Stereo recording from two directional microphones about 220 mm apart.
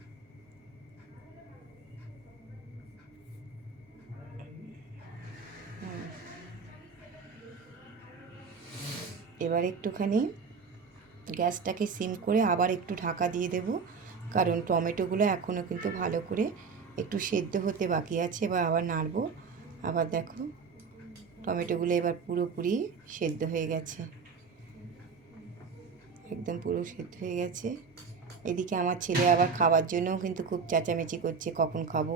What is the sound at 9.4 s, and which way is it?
Speech, 35° right (ahead or behind).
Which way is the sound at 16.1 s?
40° right (ahead or behind).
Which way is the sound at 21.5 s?
40° right (ahead or behind).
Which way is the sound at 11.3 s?
35° right (ahead or behind).